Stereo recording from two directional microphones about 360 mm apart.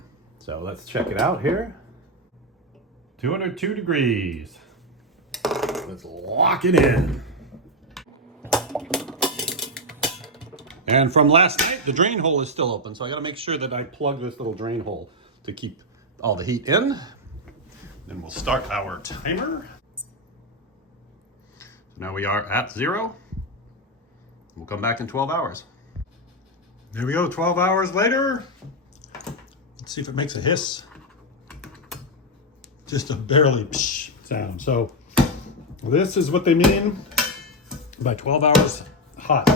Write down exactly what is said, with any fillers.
So let's check it out here. two hundred two degrees. Let's lock it in. And from last night, the drain hole is still open, so I gotta make sure that I plug this little drain hole to keep all the heat in. Then we'll start our timer. So now we are at zero. We'll come back in twelve hours. There we go, twelve hours later. Let's see if it makes a hiss. Just a barely psh sound. So this is what they mean by twelve hours hot.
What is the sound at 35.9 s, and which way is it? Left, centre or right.
Speech, centre.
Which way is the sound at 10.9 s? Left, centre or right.
Centre.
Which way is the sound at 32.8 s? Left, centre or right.
Centre.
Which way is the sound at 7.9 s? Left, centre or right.
Centre.